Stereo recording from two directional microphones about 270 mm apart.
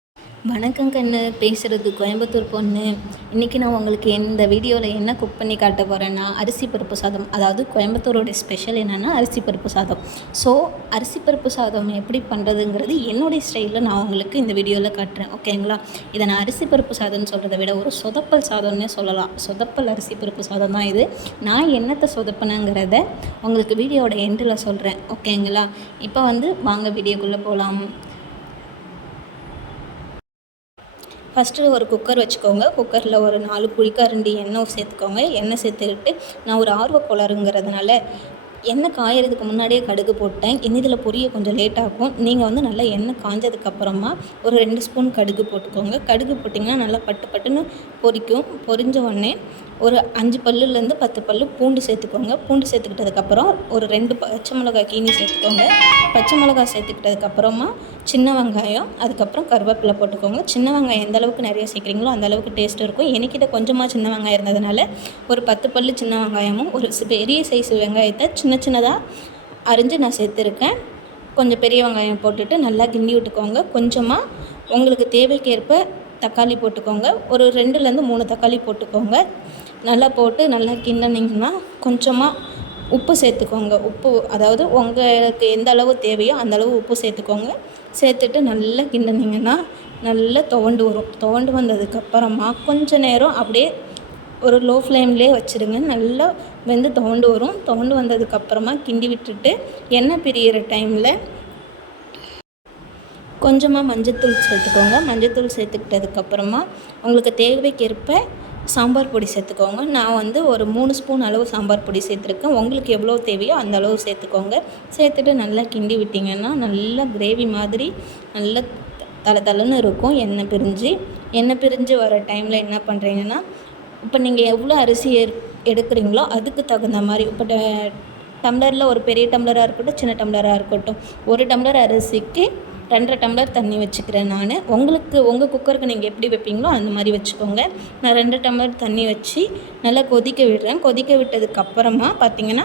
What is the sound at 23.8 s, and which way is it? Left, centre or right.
A woman's voice, centre.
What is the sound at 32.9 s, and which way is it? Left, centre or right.
A woman's voice, right.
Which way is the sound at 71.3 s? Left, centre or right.
Right.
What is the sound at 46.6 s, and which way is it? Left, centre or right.
A woman's voice, right.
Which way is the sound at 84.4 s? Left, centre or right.
Right.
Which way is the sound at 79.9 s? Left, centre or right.
Right.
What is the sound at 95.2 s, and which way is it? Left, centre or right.
Speech, right.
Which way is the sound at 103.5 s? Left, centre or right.
Centre.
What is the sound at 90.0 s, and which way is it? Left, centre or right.
A woman's voice, right.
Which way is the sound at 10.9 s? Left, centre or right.
Right.